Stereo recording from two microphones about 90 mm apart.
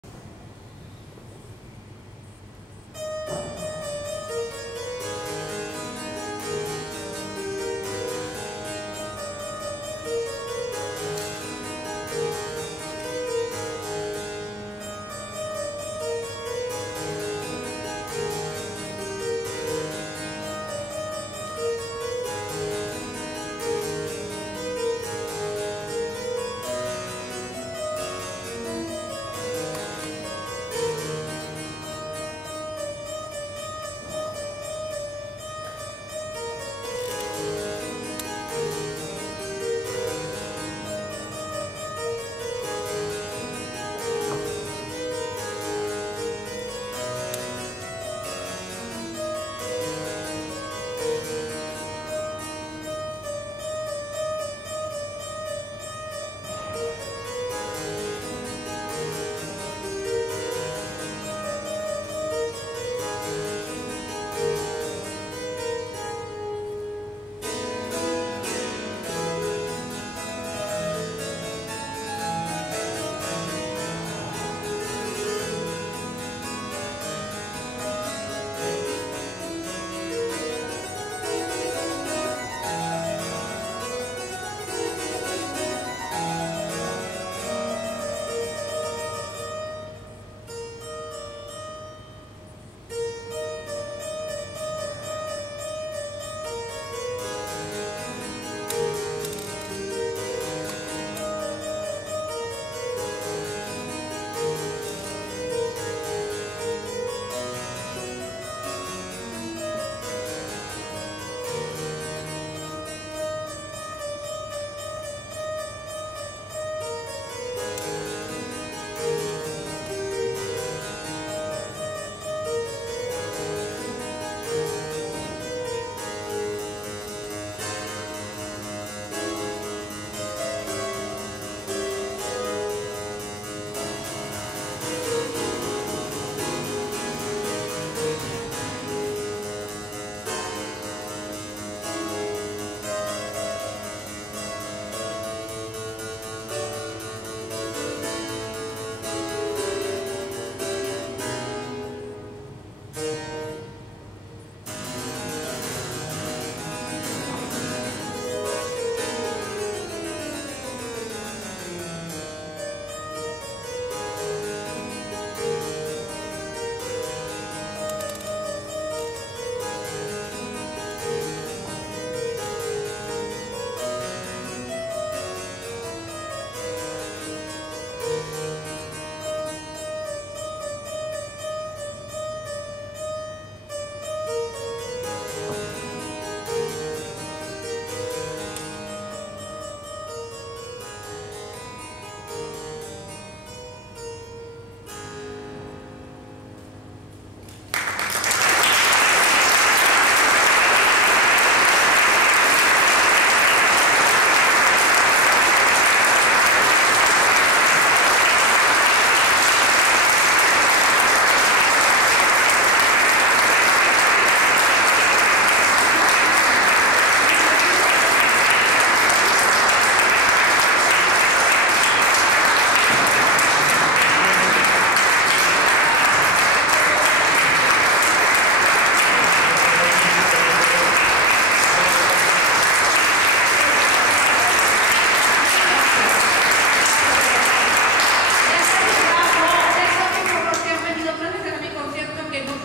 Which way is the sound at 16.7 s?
5° right (ahead or behind).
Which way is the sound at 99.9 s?
5° right (ahead or behind).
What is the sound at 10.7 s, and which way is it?
Harpsichord, 5° right (ahead or behind).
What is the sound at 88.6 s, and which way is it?
Harpsichord, 25° right (ahead or behind).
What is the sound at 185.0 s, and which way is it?
Harpsichord, 5° right (ahead or behind).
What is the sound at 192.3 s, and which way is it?
Harpsichord, 10° right (ahead or behind).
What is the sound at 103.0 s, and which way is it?
Harpsichord, 5° right (ahead or behind).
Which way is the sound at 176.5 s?
5° right (ahead or behind).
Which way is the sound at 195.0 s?
10° right (ahead or behind).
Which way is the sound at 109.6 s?
5° right (ahead or behind).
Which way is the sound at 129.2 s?
5° right (ahead or behind).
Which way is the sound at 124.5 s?
5° right (ahead or behind).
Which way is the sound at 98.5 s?
5° right (ahead or behind).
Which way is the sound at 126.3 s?
5° right (ahead or behind).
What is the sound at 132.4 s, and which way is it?
Music, 10° right (ahead or behind).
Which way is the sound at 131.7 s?
5° right (ahead or behind).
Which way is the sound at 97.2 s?
5° right (ahead or behind).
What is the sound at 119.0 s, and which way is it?
Harpsichord, 5° right (ahead or behind).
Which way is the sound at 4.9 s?
5° right (ahead or behind).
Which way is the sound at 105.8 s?
5° right (ahead or behind).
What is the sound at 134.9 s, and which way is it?
Harpsichord, 5° right (ahead or behind).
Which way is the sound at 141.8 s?
5° right (ahead or behind).